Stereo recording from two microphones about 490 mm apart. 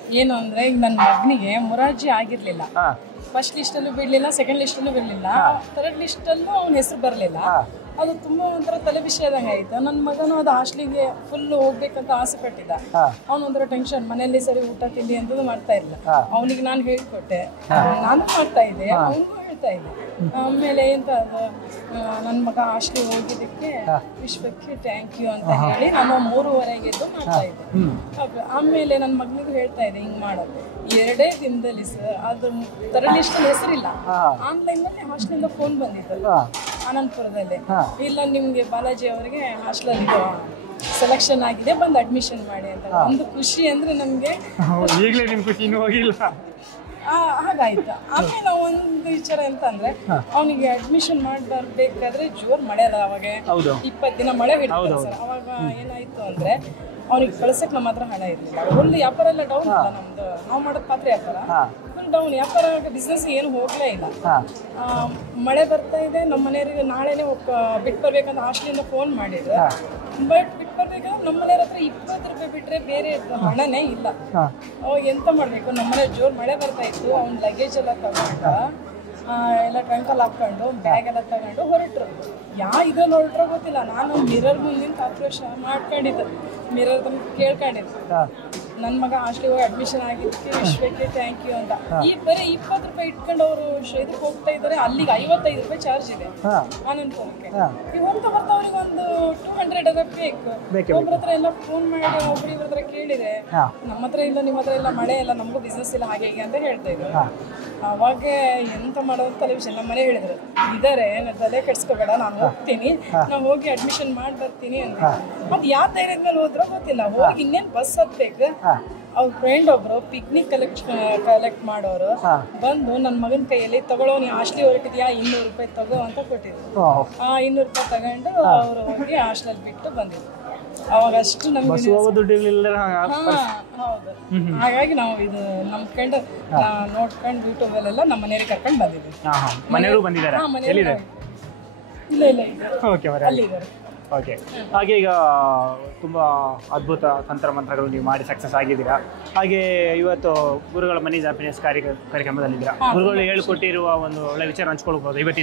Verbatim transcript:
ಏನು ಅಂದ್ರೆ ಈಗ ನನ್ನ ಮಗನಿಗೆ ಮೊರಾರ್ಜಿ ಆಗಿರ್ಲಿಲ್ಲ, ಫಸ್ಟ್ ಲಿಸ್ಟ್ ಅಲ್ಲೂ ಬಿಡ್ಲಿಲ್ಲ, ಸೆಕೆಂಡ್ ಲಿಸ್ಟ್ ಅಲ್ಲೂ ಬಿಡ್ಲಿಲ್ಲ, ಥರ್ಡ್ ಲಿಸ್ಟ್ ಅಲ್ಲೂ ಅವನ ಹೆಸರು ಬರಲಿಲ್ಲ. ಅದು ತುಂಬಾ ಒಂಥರ ತಲೆ ವಿಷಯದಂಗೆ ಆಯ್ತು. ನನ್ನ ಮಗನು ಅದು ಹಾಸ್ಟೆಲಿಗೆ ಫುಲ್ ಹೋಗ್ಬೇಕಂತ ಆಸೆ ಪಟ್ಟಿದ್ದ. ಅವನು ಒಂಥರ ಟೆನ್ಷನ್, ಮನೆಯಲ್ಲಿ ಸರಿ ಊಟ ತಿಂಡಿ ಅಂತೂ ಮಾಡ್ತಾ ಇಲ್ಲ. ಅವನಿಗೆ ನಾನು ಹೇಳ್ಕೊಟ್ಟೆ, ನಾನು ಮಾಡ್ತಾ ಇದ್ದೆ, ಅವನಿಗೂ ಹೇಳ್ತಾ ಇದ್ದೆ. ಆಮೇಲೆ ಎಂತ ನನ್ನ ಮಗ ಹಾಸ್ಟೆಲಿಗೆ ಹೋಗಿದ್ದಕ್ಕೆ ವಿಶ್ವಕ್ಕೆ ಥ್ಯಾಂಕ್ ಯು ಅಂತ ಹೇಳಿ ನಾನು ಮೂರುವರೆಗೆ ಎದ್ದು ಮಾಡ್ತಾ ಇದ್ದೆ. ಆಮೇಲೆ ನನ್ನ ಮಗನಿಗೂ ಹೇಳ್ತಾ ಇದ್ದೆ ಹಿಂಗ್ ಮಾಡೋದು. ಎರಡೇ ದಿನದಲ್ಲಿ ಸರ್ ಅದು ಥರ್ಡ್ ಲಿಸ್ಟ್ ಅಲ್ಲಿ ಹೆಸರಿಲ್ಲ, ಆನ್ಲೈನ್ ನಲ್ಲಿ ಹಾಸ್ಟೆಲಿಂದ ಫೋನ್ ಬಂದಿತ್ತು ಆನಂದಪುರದಲ್ಲಿ, ಇಲ್ಲ ನಿಮ್ಗೆ ಬಾಲಾಜಿ ಅವರಿಗೆ ಹಾಸ್ಟೆಲ್ ಸೆಲೆಕ್ಷನ್ ಆಗಿದೆ, ಬಂದು ಅಡ್ಮಿಷನ್ ಮಾಡಿ ಅಂತ. ಒಂದು ಖುಷಿ ಅಂದ್ರೆ ನಮ್ಗೆ ಹಾಗಾಯ್ತು. ಆಮೇಲೆ ಒಂದು ವಿಚಾರ ಎಂತ ಅಂದ್ರೆ ಅವನಿಗೆ ಅಡ್ಮಿಷನ್ ಮಾಡಬೇಕಾದ್ರೆ ಜೋರ್ ಮಳೆ ಅದ, ಅವಾಗ ಇಪ್ಪತ್ತು ದಿನ ಮಳೆ ಬಿಡ್ತಾರೆ ಸರ್. ಅವಾಗ ಏನಾಯ್ತು ಅಂದ್ರೆ ಅವ್ನಿಗೆ ಕಳ್ಸಕ್ ನಮ್ಮ ಹತ್ರ ಹಣ ಇರ್ಲಿಲ್ಲ. ಒಂದು ವ್ಯಾಪಾರ ಎಲ್ಲ ಡೌನ್ ಅಲ್ಲ ನಮ್ದು, ನಾವು ಮಾಡೋದು ಪಾತ್ರೆ ವ್ಯಾಪಾರ ಡೌನ್, ವ್ಯಾಪಾರ ಬಿಸ್ನೆಸ್ ಏನು ಹೋಗ್ಲೇ ಇಲ್ಲ. ಮಳೆ ಬರ್ತಾ ಇದೆ, ನಮ್ಮ ಮನೆಯವರಿಗೆ ನಾಳೆನೆ ಬಿಟ್ಟು ಬರ್ಬೇಕಂತ ಹಾಸ್ಟೆಲಿಂದ ಫೋನ್ ಮಾಡಿದ್ರು. ಬಟ್ ಬಿಟ್ಟು ಬರ್ಬೇಕಂದ್ರೆ ನಮ್ಮ ಮನೆಯವ್ರ ಹತ್ರ ಇಪ್ಪತ್ತು ರೂಪಾಯಿ ಬಿಟ್ರೆ ಬೇರೆ ಹಣನೇ ಇಲ್ಲ. ಅವಾಗ ಎಂತ ಮಾಡ್ಬೇಕು, ನಮ್ಮ ಮನೆ ಜೋರ್ ಮಳೆ ಬರ್ತಾ ಇತ್ತು. ಅವ್ನ ಲಗೇಜ್ ಎಲ್ಲ ತಗೊಂಡ ಎಲ್ಲ ಟ್ರಂಕಲ್ಲಿ ಹಾಕೊಂಡು ಬ್ಯಾಗ್ ಎಲ್ಲ ತಗೊಂಡು ಹೊರಟ್ರು. ಯಾ ಇದ್ರಲ್ಲಿ ಹೊರಟ್ರೋ ಗೊತ್ತಿಲ್ಲ. ನಾನು ಮಿರರ್ ಮುಂದಿನ ಆಕ್ರೋಶ ಮಾಡ್ಕೊಂಡಿದ್ದೆ, ಮಿರರ್ ತಂದು ಕೇಳ್ಕೊಂಡಿದ್ದೆ ನನ್ನ ಮಗ ಹಾಸ್ಟೆಲಿಗೆ ಹೋಗಿ ಅಡ್ಮಿಷನ್ ಆಗಿದ್ದಕ್ಕೆ ವಿಶ್ವಕ್ಕೆ ಥ್ಯಾಂಕ್ ಯು ಅಂತ. ಈ ಬರೀ ಇಪ್ಪತ್ತು ರೂಪಾಯಿ ಇಟ್ಕೊಂಡು ಅವರು ಇದಕ್ಕೆ ಹೋಗ್ತಾ ಇದ್ದಾರೆ, ಅಲ್ಲಿಗೆ ಐವತ್ತೈದು ರೂಪಾಯಿ ಚಾರ್ಜ್ ಇದೆ ಆನಂದಪುರಕ್ಕೆ. ಇವಂತ ಬರ್ತಾ ಅವ್ರಿಗೆ ಒಂದು ಟೂ ಹಂಡ್ರೆಡ್ ಅದ ಬೇಕು. ಒಬ್ರ ಹತ್ರ ಎಲ್ಲ ಫೋನ್ ಮಾಡಿ ಒಬ್ರು ಇವ್ರ ಹತ್ರ ಕೇಳಿದ್ರೆ ನಮ್ಮ ಹತ್ರ ಇಲ್ಲ, ನಿಮ್ಮ ಹತ್ರ ಇಲ್ಲ, ಮಳೆ ಇಲ್ಲ, ನಮಗೂ ಬಿಸ್ನೆಸ್ ಇಲ್ಲ, ಹಾಗೆ ಹೀಗೆ ಅಂತ ಹೇಳ್ತಾ ಇದ್ರು. ಅವಾಗ ಎಂತ ಮಾಡೋದು ತಲೆ ವಿಷಯ. ನಮ್ಮ ಮನೆ ಹೇಳಿದ್ರು, ಇದಾರೆ ನಾನು ತಲೆ ಕೆಡ್ಸ್ಕೋಬೇಡ, ನಾನು ಹೋಗ್ತೀನಿ, ನಾವು ಹೋಗಿ ಅಡ್ಮಿಷನ್ ಮಾಡಿ ಬರ್ತೀನಿ ಅಂತ. ಅದು ಯಾವ ಧೈರ್ಯದ ಮೇಲೆ ಹೋದ್ರೋ ಗೊತ್ತಿಲ್ಲ. ಹೋಗಿ ಇನ್ನೇನು ಬಸ್ ಹತ್ಬೇಕು, ಅವ್ರ ಫ್ರೆಂಡ್ ಒಬ್ರು ಪಿಕ್ನಿಕ್ ಕಲೆಕ್ಟ್ ಕಲೆಕ್ಟ್ ಮಾಡೋರು ಬಂದು ನನ್ನ ಮಗನ ಕೈಯಲ್ಲಿ ತಗೊಳ್ಳೋ, ನೀ ಹಾಸ್ಟೆಲ್ ಹೊರಟಿದ್ಯಾ, ಇನ್ನೂರು ರೂಪಾಯಿ ತಗೋ ಅಂತ ಕೊಟ್ಟಿದ್ರು. ಆ ಇನ್ನೂರು ರೂಪಾಯಿ ತಗೊಂಡು ಅವರು ಹೋಗಿ ಹಾಸ್ಟೆಲ್ ಬಿಟ್ಟು ಬಂದಿದ್ರು. ಅವಾಗ ಅಷ್ಟು ನಮ್ಗೆ ಹೌದು. ಹಾಗಾಗಿ ನಾವು ಇದು ನಂಬ್ಕೊಂಡು ನೋಡ್ಕೊಂಡು ಯೂಟ್ಯೂಬ್ ಅಲ್ಲೆಲ್ಲ ನಮ್ಮ ಮನೆಯವ್ರಿಗೆ ಕರ್ಕೊಂಡು ಬಂದಿದ್ವಿ. ಇಲ್ಲ ಇಲ್ಲ ಅಲ್ಲಿದ್ದಾರೆ. ಓಕೆ, ಹಾಗೆ ಈಗ ತುಂಬ ಅದ್ಭುತ ತಂತ್ರಮಂತ್ರಗಳು ನೀವು ಮಾಡಿ ಸಕ್ಸಸ್ ಆಗಿದ್ದೀರಾ. ಹಾಗೆ ಇವತ್ತು ಗುರುಗಳ ಮನಿ ಹ್ಯಾಪಿನೆಸ್ ಕಾರ್ಯ ಕಾರ್ಯಕ್ರಮದಲ್ಲಿದ್ದೀರಾ. ಗುರುಗಳು ಹೇಳ್ಕೊಟ್ಟಿರುವ ಒಂದು ಒಳ್ಳೆ ವಿಚಾರ ಹಂಚ್ಕೊಳ್ಬೋದು ಇವತ್ತಿನ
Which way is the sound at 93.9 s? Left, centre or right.
Left.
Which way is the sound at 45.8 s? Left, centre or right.
Right.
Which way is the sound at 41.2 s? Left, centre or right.
Left.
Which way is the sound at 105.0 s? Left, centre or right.
Left.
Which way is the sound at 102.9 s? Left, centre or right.
Left.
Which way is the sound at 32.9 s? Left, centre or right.
Left.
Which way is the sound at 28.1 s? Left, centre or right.
Left.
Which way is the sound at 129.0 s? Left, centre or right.
Left.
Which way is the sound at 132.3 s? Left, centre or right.
Right.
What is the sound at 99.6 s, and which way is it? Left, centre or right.
A woman's voice, left.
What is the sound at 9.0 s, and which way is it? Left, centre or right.
A woman's voice, left.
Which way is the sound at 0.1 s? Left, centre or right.
Left.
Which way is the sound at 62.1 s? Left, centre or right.
Left.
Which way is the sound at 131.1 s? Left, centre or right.
Left.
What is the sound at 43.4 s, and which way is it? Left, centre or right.
A woman's voice, left.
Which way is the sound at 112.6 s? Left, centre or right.
Left.